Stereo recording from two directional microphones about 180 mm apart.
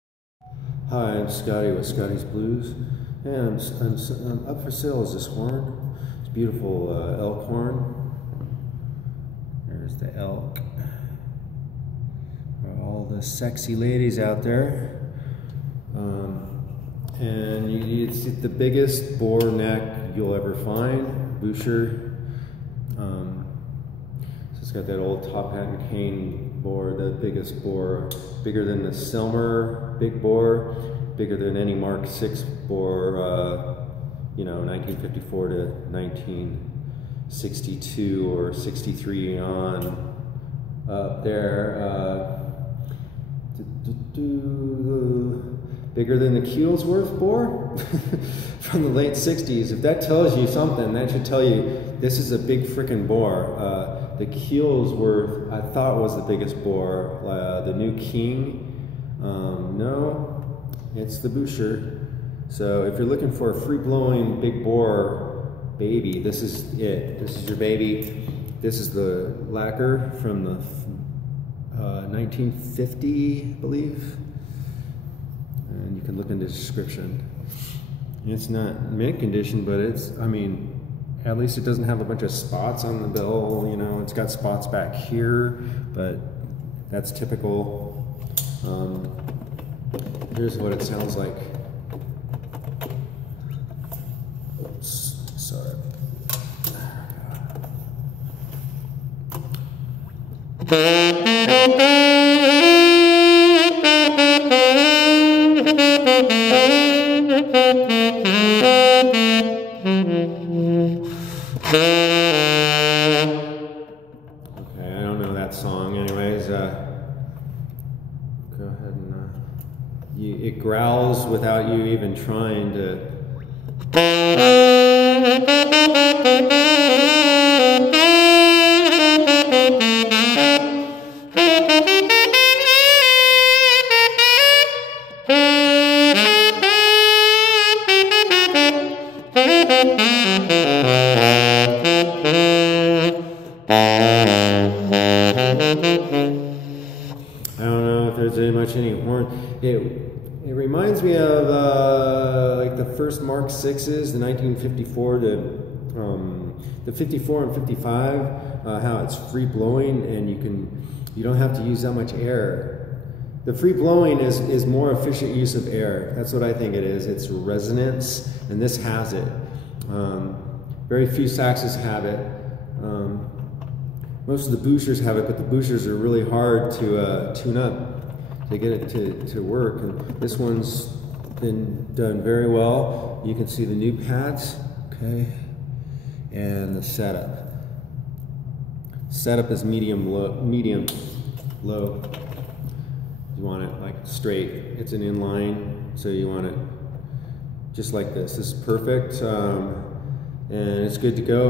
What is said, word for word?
Hi, I'm Scotty with Scotty's Blues, and I'm, I'm, I'm up for sale is this horn. It's a beautiful uh, elk horn. There's the elk. For all the sexy ladies out there. Um, and you, it's the biggest boar neck you'll ever find, Boucher. Um, so it's got that old top hat and cane boar, the biggest boar, bigger than the Selmer big boar, bigger than any Mark six boar, uh, you know, nineteen fifty-four to nineteen sixty-two or sixty-three on up there. Uh, do, do, do, bigger than the Keelsworth boar from the late sixties. If that tells you something, that should tell you this is a big frickin' boar. Uh, the Keelsworth, I thought, was the biggest boar. Uh, the new King, um, no, it's the Boucher. So if you're looking for a free-blowing big boar baby, this is it. This is your baby. This is the lacquer from the uh, nineteen fifty, I believe. And you can look in the description. It's not mint condition, but it's, I mean, at least it doesn't have a bunch of spots on the bill. You know, it's got spots back here, but that's typical. Um, here's what it sounds like. Oops, sorry. Okay, I don't know that song. Anyways, uh, go ahead and uh, you, it growls without you even trying to. I don't know if there's any much any horn. It it reminds me of uh, like the first Mark sixes, the nineteen fifty-four to um, the fifty-four and fifty-five. Uh, how it's free blowing and you can you don't have to use that much air. The free blowing is is more efficient use of air. That's what I think it is. It's resonance, and this has it. Um, very few saxes have it. Um, Most of the Bouchers have it, but the Bouchers are really hard to uh, tune up to get it to, to work. And this one's been done very well. You can see the new pads, okay, and the setup. Setup is medium low. Medium low. You want it like straight. It's an inline, so you want it just like this. This is perfect, um, and it's good to go.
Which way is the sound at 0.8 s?
25° left (ahead or behind).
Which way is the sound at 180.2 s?
25° left (ahead or behind).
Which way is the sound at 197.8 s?
25° left (ahead or behind).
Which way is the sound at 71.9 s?
30° left (ahead or behind).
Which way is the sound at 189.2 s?
30° left (ahead or behind).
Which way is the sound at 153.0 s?
30° left (ahead or behind).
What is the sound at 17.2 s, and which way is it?
Speech, 25° left (ahead or behind).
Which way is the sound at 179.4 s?
40° left (ahead or behind).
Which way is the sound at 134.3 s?
Centre (ahead or behind).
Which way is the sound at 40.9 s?
25° left (ahead or behind).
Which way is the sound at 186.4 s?
35° left (ahead or behind).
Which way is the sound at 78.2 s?
45° left (ahead or behind).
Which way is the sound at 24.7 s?
25° left (ahead or behind).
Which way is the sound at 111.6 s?
5° right (ahead or behind).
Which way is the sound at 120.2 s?
30° left (ahead or behind).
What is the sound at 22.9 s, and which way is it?
Speech, 30° left (ahead or behind).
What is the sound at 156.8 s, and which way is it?
A man's voice, 25° left (ahead or behind).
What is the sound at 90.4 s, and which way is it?
Speech, 25° left (ahead or behind).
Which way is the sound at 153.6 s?
25° left (ahead or behind).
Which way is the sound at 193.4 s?
25° left (ahead or behind).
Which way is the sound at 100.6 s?
5° right (ahead or behind).